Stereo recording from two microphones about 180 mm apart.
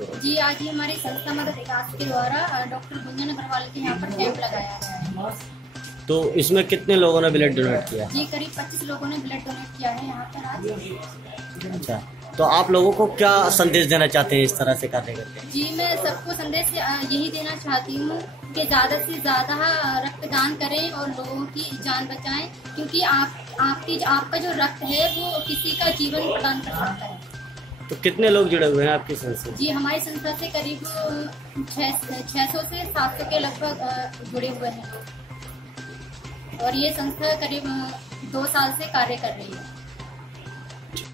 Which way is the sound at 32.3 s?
30° left (ahead or behind).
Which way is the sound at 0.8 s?
10° left (ahead or behind).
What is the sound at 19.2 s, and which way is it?
Music, 30° left (ahead or behind).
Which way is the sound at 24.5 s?
Centre (ahead or behind).